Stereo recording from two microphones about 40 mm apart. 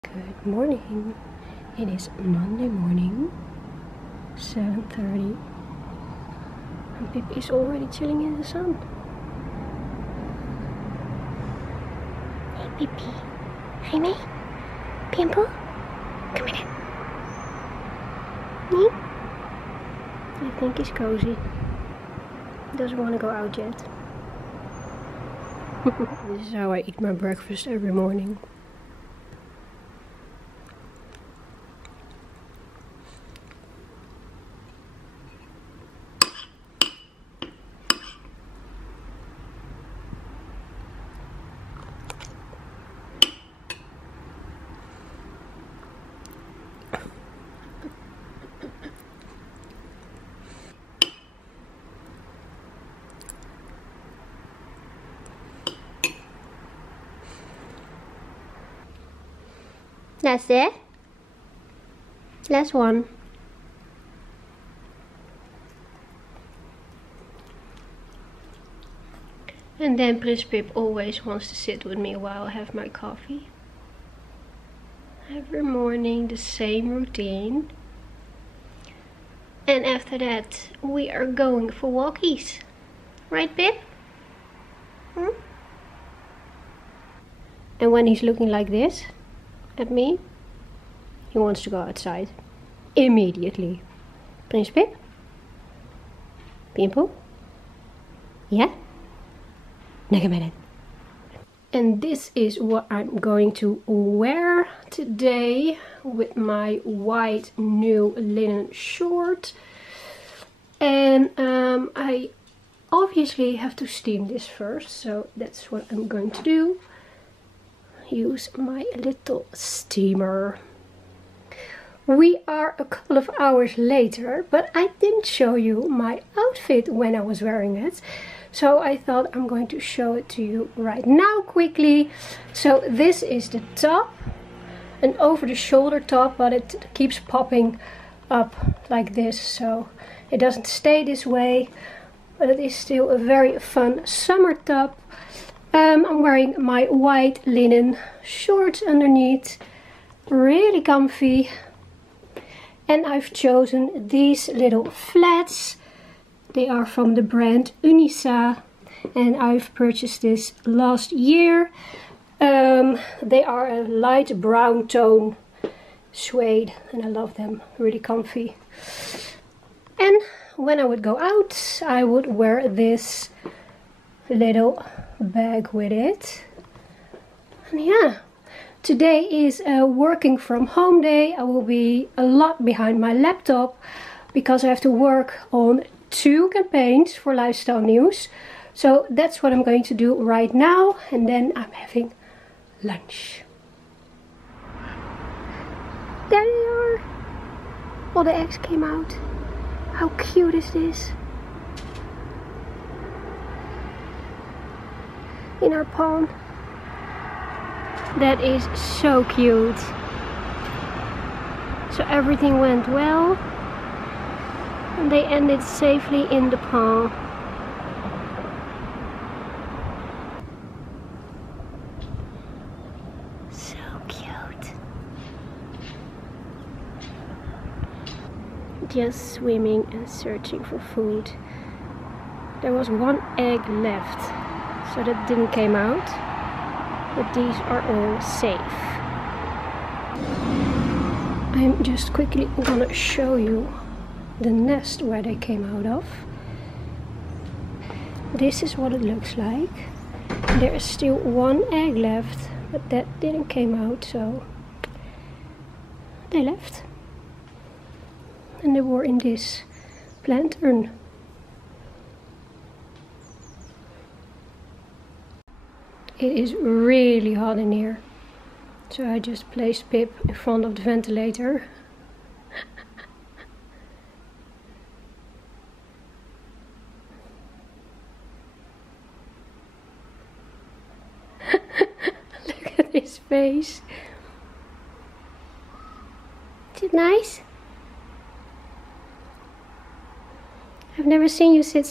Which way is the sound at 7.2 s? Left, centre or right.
Centre.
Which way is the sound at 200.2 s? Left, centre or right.
Centre.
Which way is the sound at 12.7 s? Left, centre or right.
Centre.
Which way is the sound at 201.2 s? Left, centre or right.
Centre.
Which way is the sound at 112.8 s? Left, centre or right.
Centre.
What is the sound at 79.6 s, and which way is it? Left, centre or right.
Speech, right.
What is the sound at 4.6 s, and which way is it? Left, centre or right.
Speech, centre.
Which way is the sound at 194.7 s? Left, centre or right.
Centre.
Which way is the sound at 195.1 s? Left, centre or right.
Centre.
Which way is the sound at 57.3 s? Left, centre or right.
Right.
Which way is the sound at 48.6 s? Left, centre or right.
Right.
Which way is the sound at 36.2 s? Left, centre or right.
Left.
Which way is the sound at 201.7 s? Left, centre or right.
Centre.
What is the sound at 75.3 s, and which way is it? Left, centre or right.
Speech, centre.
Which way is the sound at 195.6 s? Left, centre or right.
Centre.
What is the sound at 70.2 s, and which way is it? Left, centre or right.
Speech, centre.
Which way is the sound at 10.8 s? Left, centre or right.
Centre.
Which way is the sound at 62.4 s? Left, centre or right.
Right.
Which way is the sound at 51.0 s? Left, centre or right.
Left.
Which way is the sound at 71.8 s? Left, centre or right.
Centre.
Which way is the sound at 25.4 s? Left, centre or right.
Left.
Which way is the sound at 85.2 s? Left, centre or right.
Right.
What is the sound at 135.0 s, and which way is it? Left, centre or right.
A woman's voice, centre.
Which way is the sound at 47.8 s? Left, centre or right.
Right.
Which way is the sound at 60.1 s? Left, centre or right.
Right.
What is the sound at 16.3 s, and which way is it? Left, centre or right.
Vehicle, centre.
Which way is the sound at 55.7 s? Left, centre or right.
Left.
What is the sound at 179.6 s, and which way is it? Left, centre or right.
Speech, centre.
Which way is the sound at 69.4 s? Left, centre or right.
Right.